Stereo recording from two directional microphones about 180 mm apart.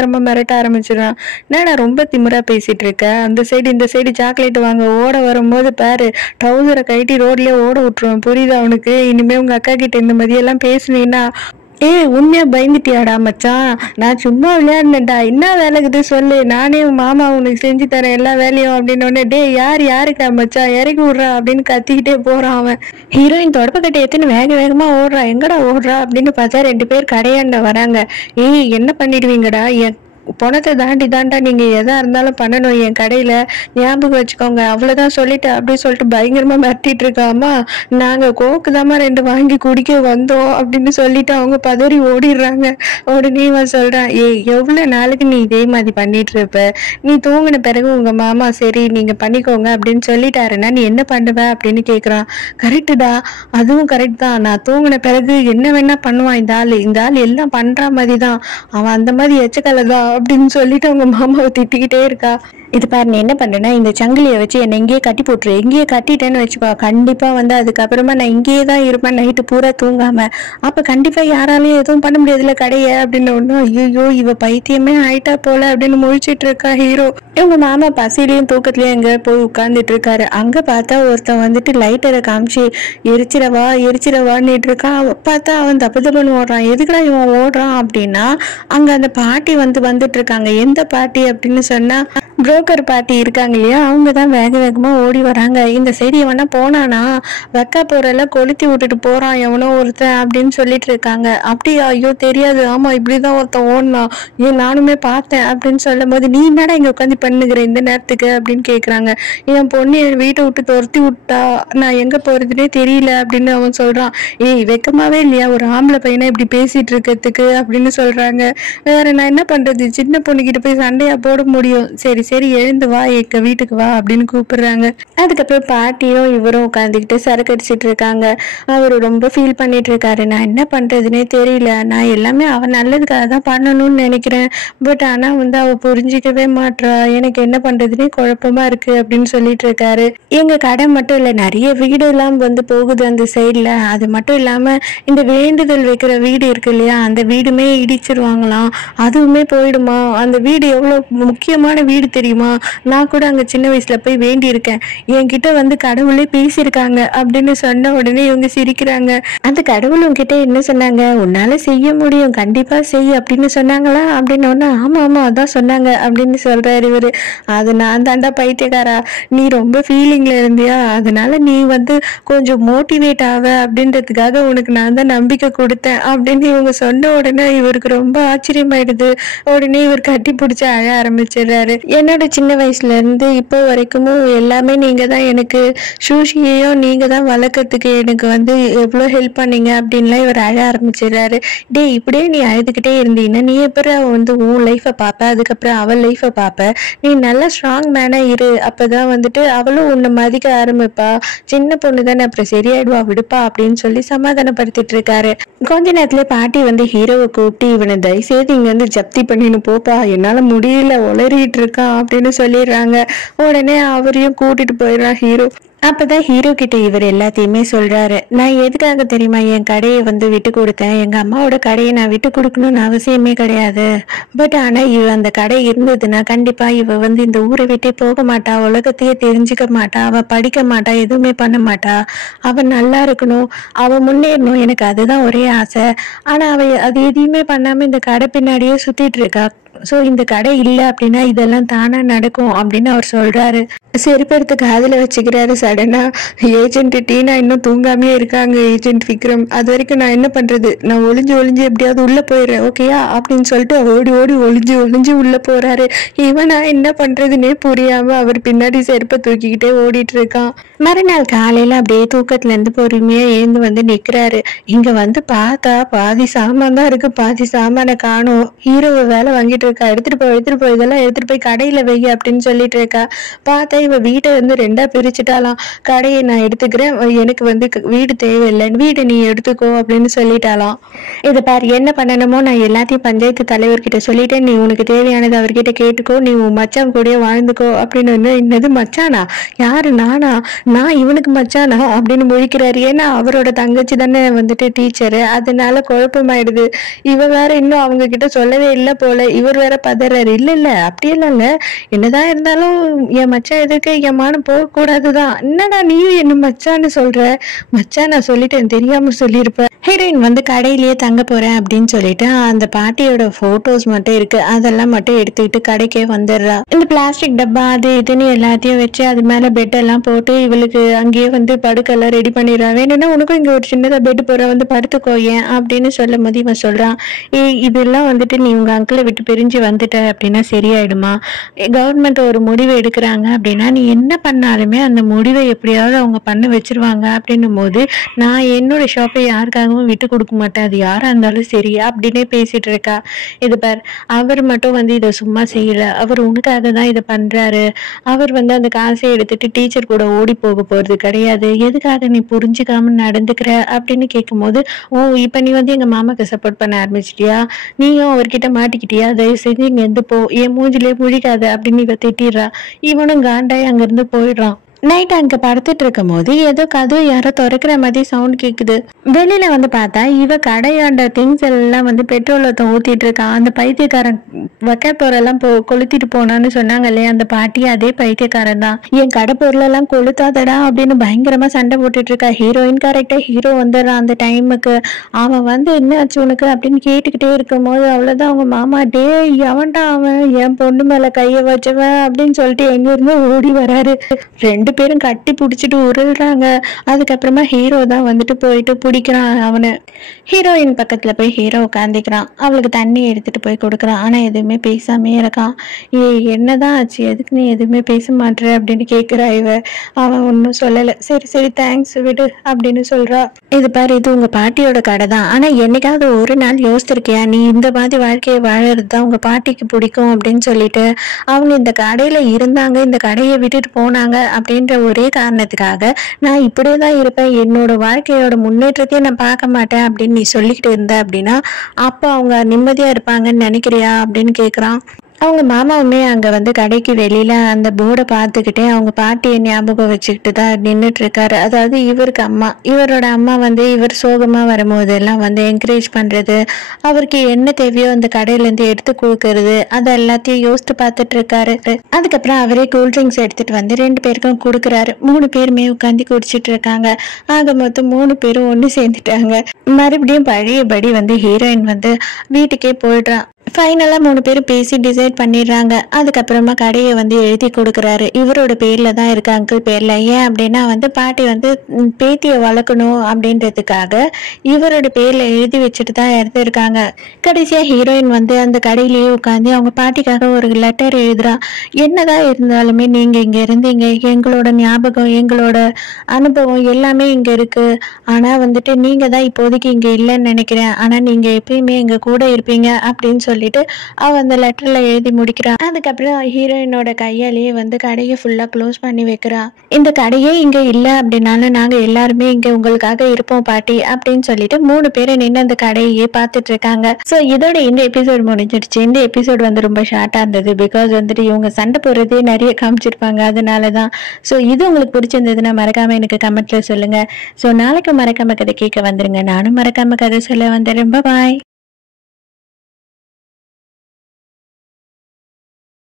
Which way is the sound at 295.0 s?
20° left (ahead or behind).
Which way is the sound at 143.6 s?
25° left (ahead or behind).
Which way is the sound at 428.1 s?
25° left (ahead or behind).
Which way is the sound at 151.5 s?
25° left (ahead or behind).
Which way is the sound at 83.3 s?
25° left (ahead or behind).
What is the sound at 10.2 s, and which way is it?
A woman's voice, 20° left (ahead or behind).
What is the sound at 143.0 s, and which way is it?
Speech, 25° left (ahead or behind).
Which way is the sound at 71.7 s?
25° left (ahead or behind).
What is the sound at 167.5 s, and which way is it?
Speech, 30° left (ahead or behind).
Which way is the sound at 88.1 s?
25° left (ahead or behind).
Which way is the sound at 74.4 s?
25° left (ahead or behind).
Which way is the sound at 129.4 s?
25° left (ahead or behind).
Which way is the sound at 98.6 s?
30° left (ahead or behind).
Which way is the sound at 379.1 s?
20° left (ahead or behind).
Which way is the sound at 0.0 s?
30° left (ahead or behind).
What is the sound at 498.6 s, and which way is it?
Speech, 20° left (ahead or behind).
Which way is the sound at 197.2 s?
25° left (ahead or behind).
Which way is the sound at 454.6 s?
20° left (ahead or behind).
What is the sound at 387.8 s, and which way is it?
Speech, 20° left (ahead or behind).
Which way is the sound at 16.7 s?
25° left (ahead or behind).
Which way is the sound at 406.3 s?
25° left (ahead or behind).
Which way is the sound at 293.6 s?
20° left (ahead or behind).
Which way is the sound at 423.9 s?
45° left (ahead or behind).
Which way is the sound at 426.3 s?
20° left (ahead or behind).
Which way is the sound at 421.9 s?
20° left (ahead or behind).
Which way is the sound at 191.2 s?
25° left (ahead or behind).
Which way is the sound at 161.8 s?
25° left (ahead or behind).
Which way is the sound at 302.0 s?
20° left (ahead or behind).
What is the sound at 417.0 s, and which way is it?
Speech, 20° left (ahead or behind).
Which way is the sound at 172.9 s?
25° left (ahead or behind).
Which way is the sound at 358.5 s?
25° left (ahead or behind).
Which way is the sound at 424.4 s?
20° left (ahead or behind).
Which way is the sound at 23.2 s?
30° left (ahead or behind).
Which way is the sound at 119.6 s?
20° left (ahead or behind).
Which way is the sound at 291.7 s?
25° left (ahead or behind).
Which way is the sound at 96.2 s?
25° left (ahead or behind).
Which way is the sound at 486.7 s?
20° left (ahead or behind).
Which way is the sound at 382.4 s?
20° left (ahead or behind).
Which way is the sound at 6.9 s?
20° left (ahead or behind).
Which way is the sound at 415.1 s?
45° left (ahead or behind).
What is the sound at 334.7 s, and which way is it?
Speech, 25° left (ahead or behind).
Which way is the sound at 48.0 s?
20° left (ahead or behind).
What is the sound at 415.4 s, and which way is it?
Speech, 20° left (ahead or behind).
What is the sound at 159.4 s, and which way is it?
Speech, 25° left (ahead or behind).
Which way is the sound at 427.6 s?
35° left (ahead or behind).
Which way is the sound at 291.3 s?
45° left (ahead or behind).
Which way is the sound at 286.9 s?
20° left (ahead or behind).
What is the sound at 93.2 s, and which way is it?
Speech, 25° left (ahead or behind).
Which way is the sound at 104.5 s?
30° left (ahead or behind).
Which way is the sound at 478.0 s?
25° left (ahead or behind).